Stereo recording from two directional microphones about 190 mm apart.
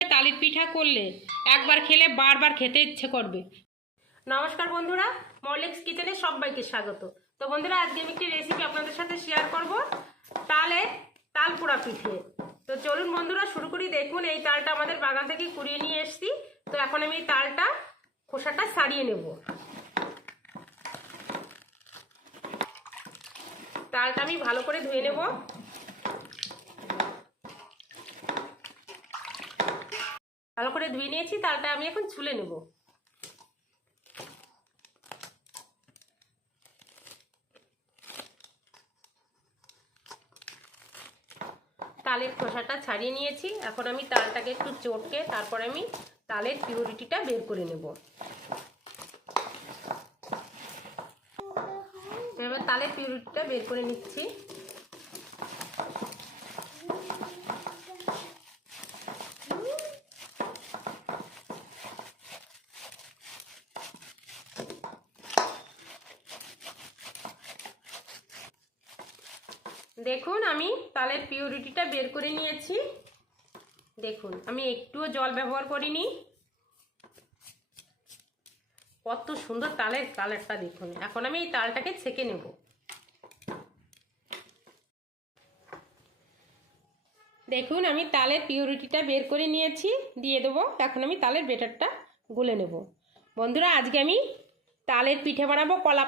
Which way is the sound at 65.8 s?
Centre (ahead or behind).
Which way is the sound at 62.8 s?
Centre (ahead or behind).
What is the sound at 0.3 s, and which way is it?
A woman's voice, 60° left (ahead or behind).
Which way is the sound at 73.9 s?
10° left (ahead or behind).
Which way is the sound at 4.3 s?
10° left (ahead or behind).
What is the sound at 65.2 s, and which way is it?
Chopping, centre (ahead or behind).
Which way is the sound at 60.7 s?
35° right (ahead or behind).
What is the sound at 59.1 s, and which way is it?
Dog, 45° right (ahead or behind).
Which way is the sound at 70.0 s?
5° left (ahead or behind).